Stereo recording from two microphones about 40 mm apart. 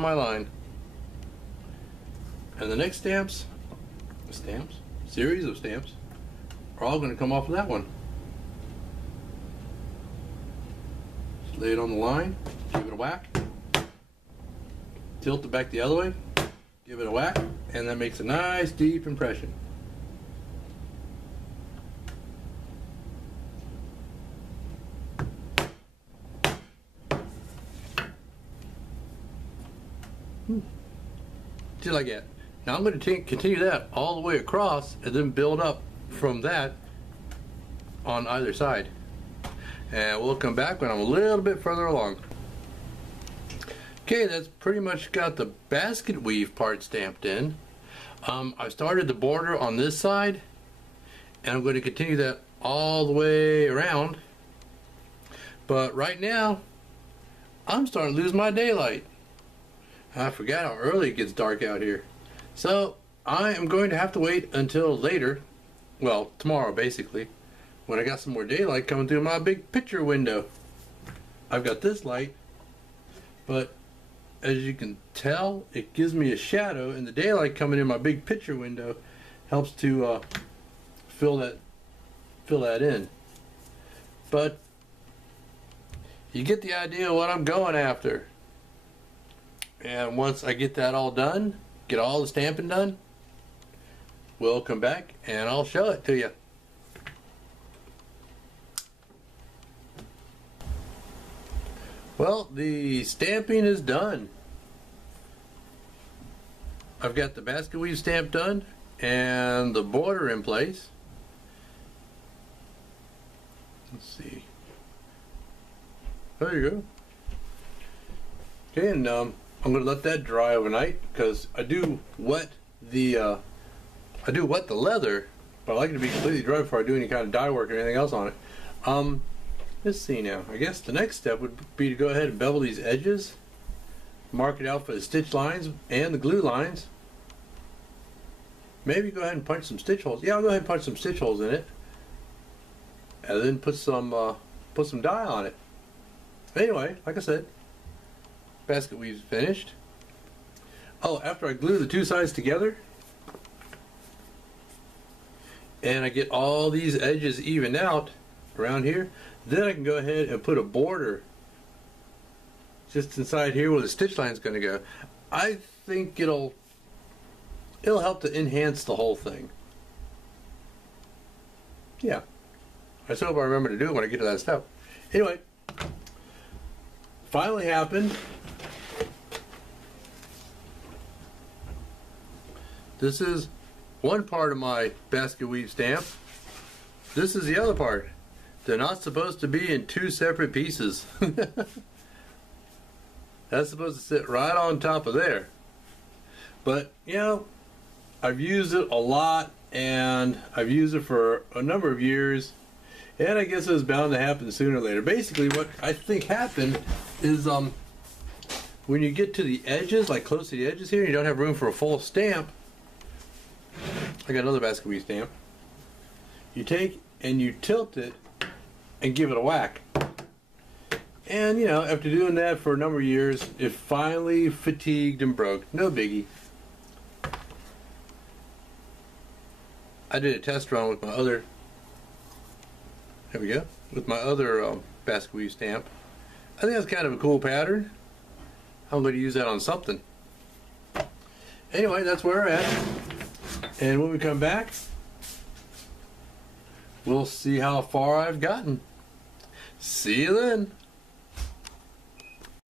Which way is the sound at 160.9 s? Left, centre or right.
Centre.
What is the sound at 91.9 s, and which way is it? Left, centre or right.
Speech, centre.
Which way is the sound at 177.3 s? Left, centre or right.
Centre.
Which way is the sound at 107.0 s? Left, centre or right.
Centre.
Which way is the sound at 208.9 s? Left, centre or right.
Centre.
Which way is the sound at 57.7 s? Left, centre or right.
Centre.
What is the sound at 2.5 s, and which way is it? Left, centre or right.
Speech, centre.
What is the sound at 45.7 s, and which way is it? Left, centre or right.
Speech, centre.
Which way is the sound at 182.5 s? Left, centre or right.
Centre.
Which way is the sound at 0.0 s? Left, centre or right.
Centre.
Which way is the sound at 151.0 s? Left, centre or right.
Centre.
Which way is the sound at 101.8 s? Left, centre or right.
Centre.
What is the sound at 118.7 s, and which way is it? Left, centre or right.
Speech, centre.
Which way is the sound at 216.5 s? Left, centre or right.
Centre.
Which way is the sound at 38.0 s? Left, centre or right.
Centre.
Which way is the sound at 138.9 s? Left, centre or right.
Centre.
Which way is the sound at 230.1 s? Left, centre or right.
Centre.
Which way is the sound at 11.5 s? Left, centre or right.
Centre.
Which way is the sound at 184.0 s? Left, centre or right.
Centre.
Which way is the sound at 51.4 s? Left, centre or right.
Centre.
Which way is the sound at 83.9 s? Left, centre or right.
Centre.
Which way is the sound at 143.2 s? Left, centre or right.
Centre.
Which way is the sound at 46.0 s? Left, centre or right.
Centre.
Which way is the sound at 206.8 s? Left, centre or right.
Centre.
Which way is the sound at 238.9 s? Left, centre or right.
Centre.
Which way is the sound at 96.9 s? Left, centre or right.
Centre.